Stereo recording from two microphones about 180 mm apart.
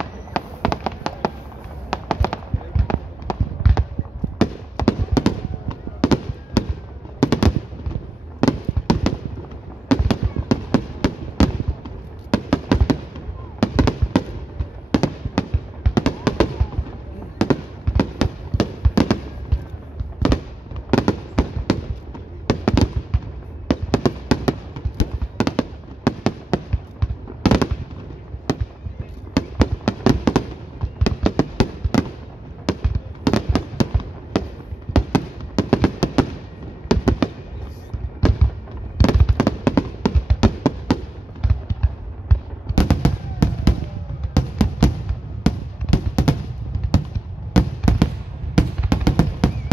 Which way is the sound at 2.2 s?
15° left (ahead or behind).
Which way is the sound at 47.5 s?
10° left (ahead or behind).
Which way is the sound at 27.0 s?
5° left (ahead or behind).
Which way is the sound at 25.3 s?
5° left (ahead or behind).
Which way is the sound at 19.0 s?
Centre (ahead or behind).